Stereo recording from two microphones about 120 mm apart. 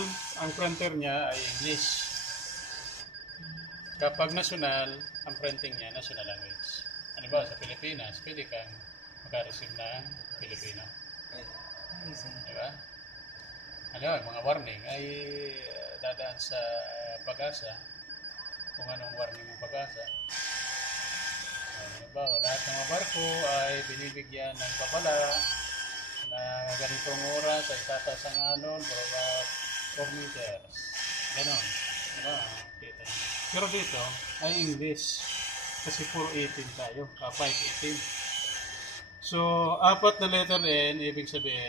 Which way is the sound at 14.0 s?
65° left (ahead or behind).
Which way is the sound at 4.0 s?
65° left (ahead or behind).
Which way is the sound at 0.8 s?
55° left (ahead or behind).